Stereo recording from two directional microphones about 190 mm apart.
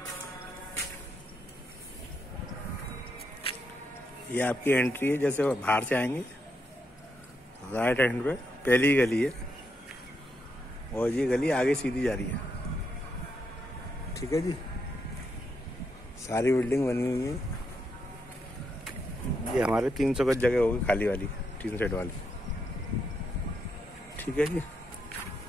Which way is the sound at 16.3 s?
15° left (ahead or behind).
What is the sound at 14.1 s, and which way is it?
Speech, 15° left (ahead or behind).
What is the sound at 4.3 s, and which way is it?
A man's voice, 10° left (ahead or behind).